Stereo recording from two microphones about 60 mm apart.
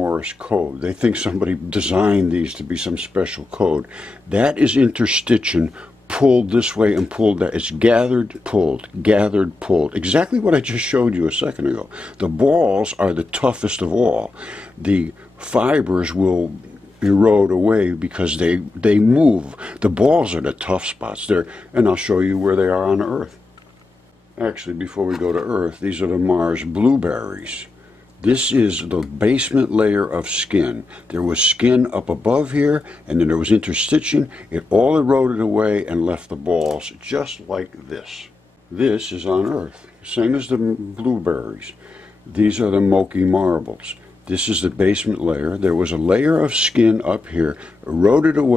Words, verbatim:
Morse code. They think somebody designed these to be some special code. That is interstitium pulled this way and pulled that. It's gathered, pulled, gathered, pulled. Exactly what I just showed you a second ago. The balls are the toughest of all. The fibers will erode away because they, they move. The balls are the tough spots there, and I'll show you where they are on Earth. Actually, before we go to Earth, these are the Mars blueberries. This is the basement layer of skin. There was skin up above here, and then there was interstitium. It all eroded away and left the balls just like this. This is on Earth, same as the blueberries. These are the Moki marbles. This is the basement layer. There was a layer of skin up here, eroded away.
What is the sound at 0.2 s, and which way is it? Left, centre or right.
Speech, centre.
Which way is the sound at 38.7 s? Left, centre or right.
Centre.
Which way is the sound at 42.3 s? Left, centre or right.
Centre.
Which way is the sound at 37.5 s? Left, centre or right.
Centre.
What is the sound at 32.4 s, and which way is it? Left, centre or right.
Speech, centre.